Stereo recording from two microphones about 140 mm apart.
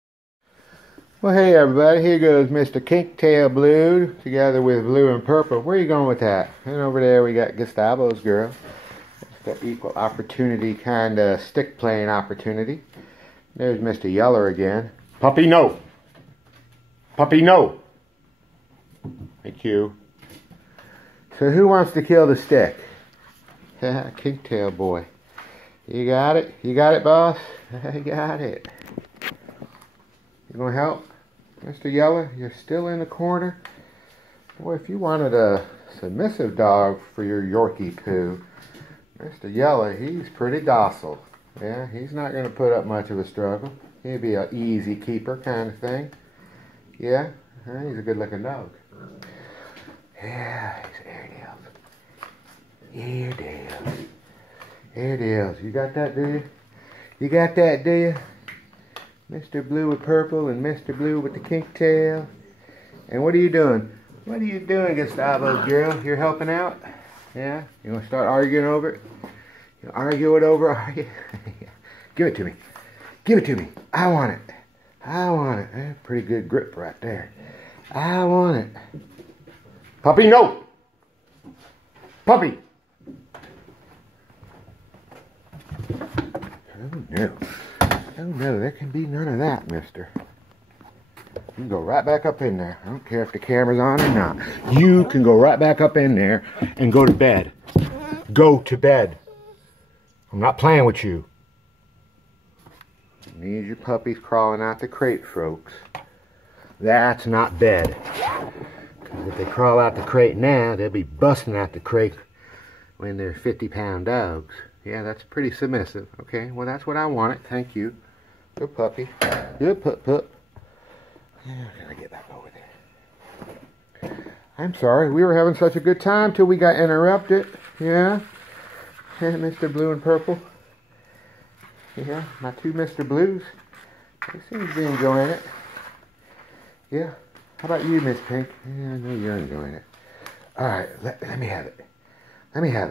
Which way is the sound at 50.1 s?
5° left (ahead or behind).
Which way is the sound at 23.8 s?
10° left (ahead or behind).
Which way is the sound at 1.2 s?
Centre (ahead or behind).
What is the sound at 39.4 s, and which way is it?
Speech, 20° left (ahead or behind).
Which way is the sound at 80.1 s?
25° left (ahead or behind).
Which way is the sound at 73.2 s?
25° left (ahead or behind).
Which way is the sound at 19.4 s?
5° left (ahead or behind).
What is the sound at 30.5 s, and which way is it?
Speech, 10° left (ahead or behind).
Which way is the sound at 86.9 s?
25° left (ahead or behind).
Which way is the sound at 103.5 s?
20° left (ahead or behind).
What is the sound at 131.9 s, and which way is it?
Speech, 10° left (ahead or behind).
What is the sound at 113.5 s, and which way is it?
Speech, 30° left (ahead or behind).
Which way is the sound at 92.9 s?
10° left (ahead or behind).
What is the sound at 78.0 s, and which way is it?
Speech, 35° left (ahead or behind).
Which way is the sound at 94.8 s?
40° left (ahead or behind).